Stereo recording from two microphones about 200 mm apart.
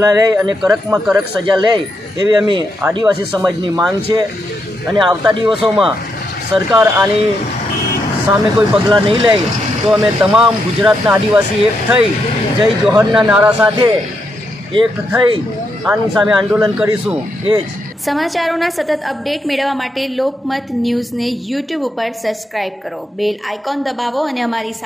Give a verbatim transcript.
લે અને કડકમાં કડક સજા લે એવી અમે આદિવાસી સમાજની માંગ છે અને આવતા દિવસોમાં સરકાર આની સામે કોઈ પગલાં નહીં લે તો અમે તમામ ગુજરાતના આદિવાસી એક થઈ જય જોહરના નારા સાથે એક થઈ આની સામે આંદોલન કરીશું। એ જ સમાચારોના સતત અપડેટ મેળવવા માટે લોકમત ન્યૂઝને યુટ્યુબ ઉપર સબસ્ક્રાઇબ કરો, બેલ આઇકોન દબાવો અને અમારી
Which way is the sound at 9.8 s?
5° right (ahead or behind).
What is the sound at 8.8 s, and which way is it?
Speech, 25° right (ahead or behind).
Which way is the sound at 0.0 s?
15° right (ahead or behind).